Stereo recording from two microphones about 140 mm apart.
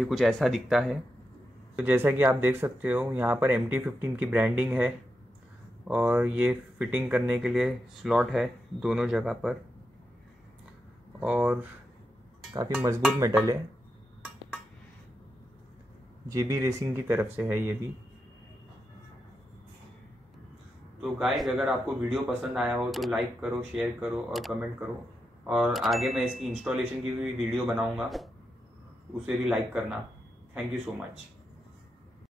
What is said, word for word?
कुछ ऐसा दिखता है। तो जैसा कि आप देख सकते हो यहाँ पर एम टी फिफ्टीन की ब्रांडिंग है और ये फिटिंग करने के लिए स्लॉट है दोनों जगह पर और काफ़ी मजबूत मेटल है। जी बी रेसिंग की तरफ से है ये भी। तो गाइस अगर आपको वीडियो पसंद आया हो तो लाइक करो, शेयर करो और कमेंट करो और आगे मैं इसकी इंस्टॉलेशन की भी वीडियो बनाऊंगा, उसे भी लाइक करना। Thank you so much.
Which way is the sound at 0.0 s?
Centre (ahead or behind).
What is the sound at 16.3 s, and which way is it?
Speech, 20° right (ahead or behind).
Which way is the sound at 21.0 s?
Centre (ahead or behind).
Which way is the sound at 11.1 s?
10° right (ahead or behind).